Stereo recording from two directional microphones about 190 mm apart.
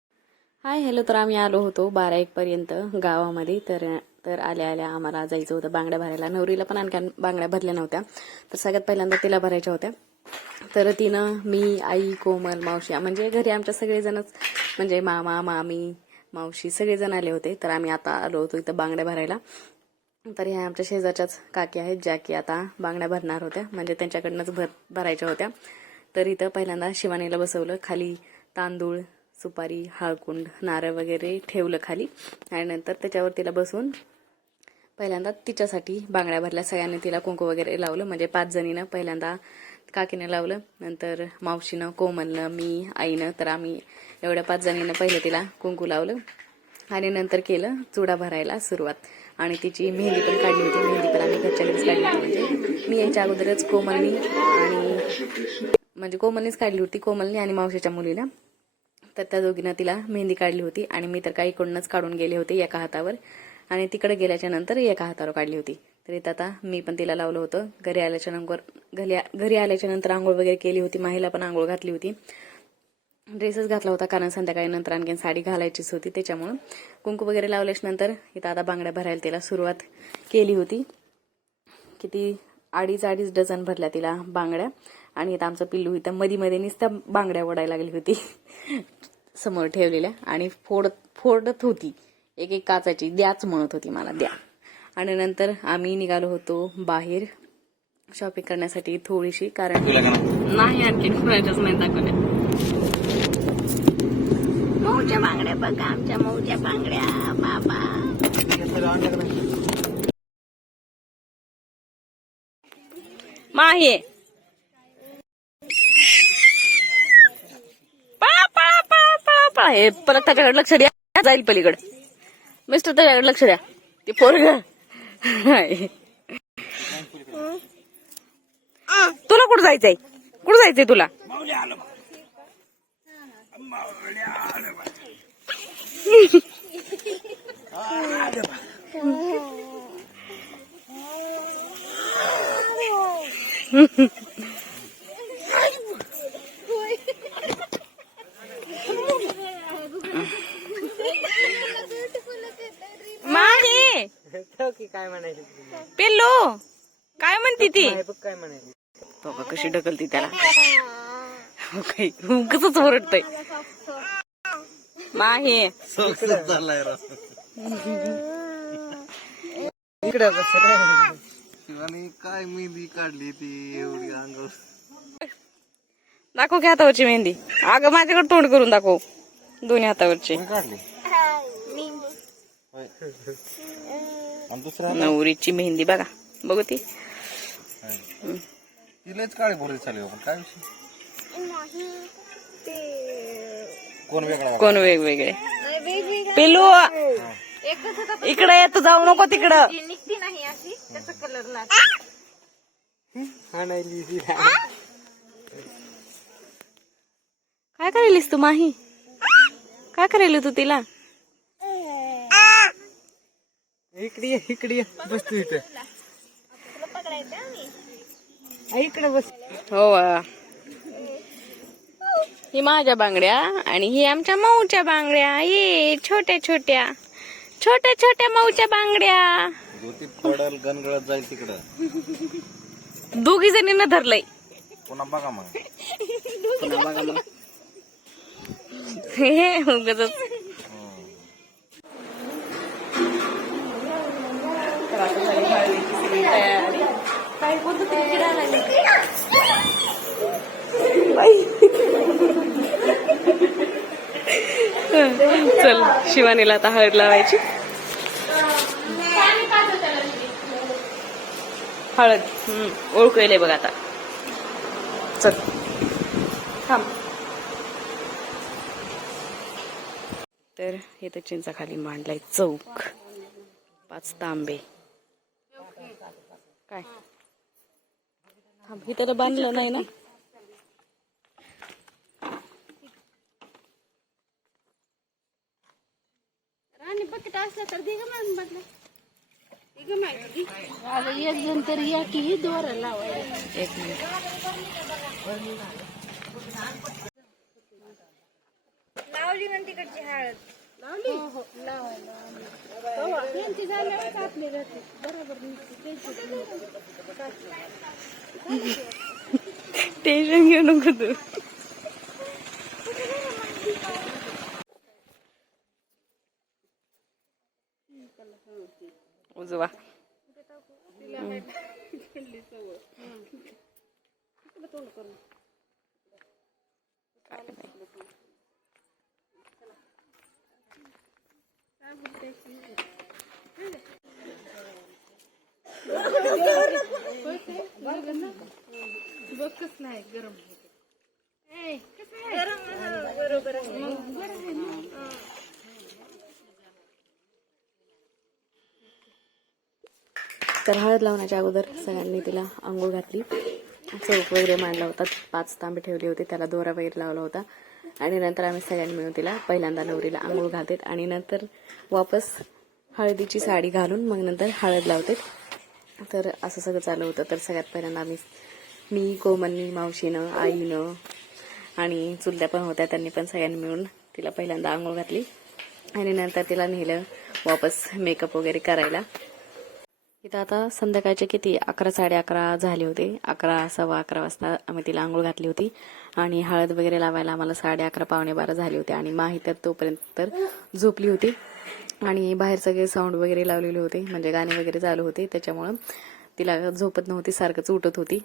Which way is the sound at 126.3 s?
5° left (ahead or behind).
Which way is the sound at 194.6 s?
15° left (ahead or behind).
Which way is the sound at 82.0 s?
10° right (ahead or behind).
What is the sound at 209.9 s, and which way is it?
Speech, centre (ahead or behind).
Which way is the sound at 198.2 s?
10° right (ahead or behind).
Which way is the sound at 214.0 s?
15° left (ahead or behind).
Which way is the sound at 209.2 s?
15° left (ahead or behind).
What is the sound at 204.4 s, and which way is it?
A child's voice, 20° right (ahead or behind).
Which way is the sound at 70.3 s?
15° right (ahead or behind).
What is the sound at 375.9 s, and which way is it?
Speech, 15° right (ahead or behind).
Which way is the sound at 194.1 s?
45° right (ahead or behind).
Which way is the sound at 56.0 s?
15° right (ahead or behind).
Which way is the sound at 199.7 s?
10° left (ahead or behind).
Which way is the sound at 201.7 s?
Centre (ahead or behind).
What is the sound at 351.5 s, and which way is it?
A woman's voice, 30° right (ahead or behind).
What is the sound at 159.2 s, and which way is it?
Speech, centre (ahead or behind).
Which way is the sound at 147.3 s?
30° left (ahead or behind).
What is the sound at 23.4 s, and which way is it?
A woman's voice, 15° right (ahead or behind).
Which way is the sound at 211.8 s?
30° left (ahead or behind).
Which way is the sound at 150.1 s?
20° left (ahead or behind).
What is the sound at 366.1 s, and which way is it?
A woman's voice, 20° right (ahead or behind).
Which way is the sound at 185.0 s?
10° left (ahead or behind).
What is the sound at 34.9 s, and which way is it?
A woman's voice, 20° right (ahead or behind).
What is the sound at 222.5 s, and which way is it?
A woman's voice, 25° left (ahead or behind).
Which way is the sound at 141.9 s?
25° left (ahead or behind).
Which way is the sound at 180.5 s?
40° right (ahead or behind).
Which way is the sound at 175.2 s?
10° left (ahead or behind).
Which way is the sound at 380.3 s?
45° right (ahead or behind).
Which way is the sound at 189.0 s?
50° right (ahead or behind).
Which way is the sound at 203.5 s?
30° left (ahead or behind).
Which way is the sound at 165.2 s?
15° left (ahead or behind).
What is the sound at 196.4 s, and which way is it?
A man's voice, 10° right (ahead or behind).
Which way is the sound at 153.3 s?
10° left (ahead or behind).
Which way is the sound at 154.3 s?
15° right (ahead or behind).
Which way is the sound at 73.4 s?
15° right (ahead or behind).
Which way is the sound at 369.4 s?
15° right (ahead or behind).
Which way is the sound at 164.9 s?
40° left (ahead or behind).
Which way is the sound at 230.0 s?
35° right (ahead or behind).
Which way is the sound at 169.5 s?
30° left (ahead or behind).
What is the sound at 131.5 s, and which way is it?
Speech, 20° left (ahead or behind).